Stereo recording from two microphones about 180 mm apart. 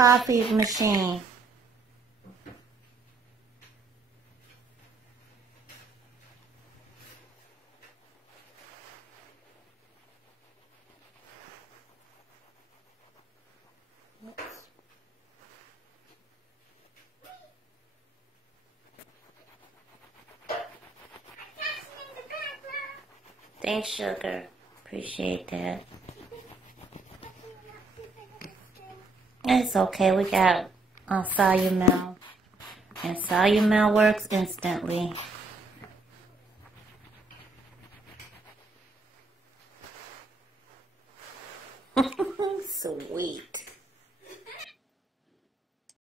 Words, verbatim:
coffee machine. Thanks, sugar. Appreciate that. It's okay. We got uh, Solumel. And Solumel works instantly. Sweet.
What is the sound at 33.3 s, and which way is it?
A woman's voice, centre (ahead or behind).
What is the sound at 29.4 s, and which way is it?
A woman's voice, centre (ahead or behind).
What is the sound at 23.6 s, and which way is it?
A woman's voice, 5° right (ahead or behind).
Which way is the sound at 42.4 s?
25° right (ahead or behind).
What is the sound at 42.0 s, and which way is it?
A woman's voice, centre (ahead or behind).